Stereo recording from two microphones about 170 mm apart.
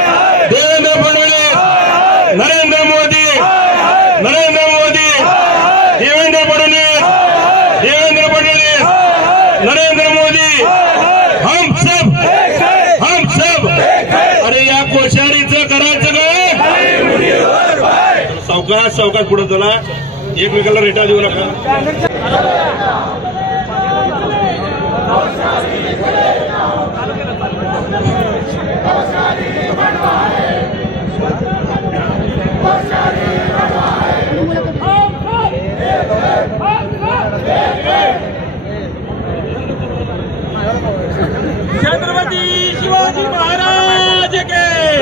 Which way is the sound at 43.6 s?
5° left (ahead or behind).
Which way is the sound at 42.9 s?
20° left (ahead or behind).